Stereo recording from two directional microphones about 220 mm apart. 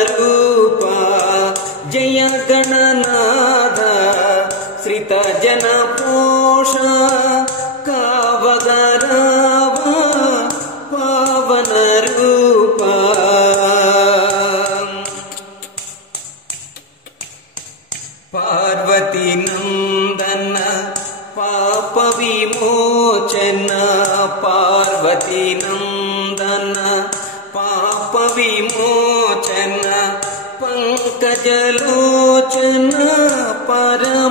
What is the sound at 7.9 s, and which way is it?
Music, 35° left (ahead or behind).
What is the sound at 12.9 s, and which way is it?
Music, 25° left (ahead or behind).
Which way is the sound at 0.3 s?
35° left (ahead or behind).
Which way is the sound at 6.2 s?
30° left (ahead or behind).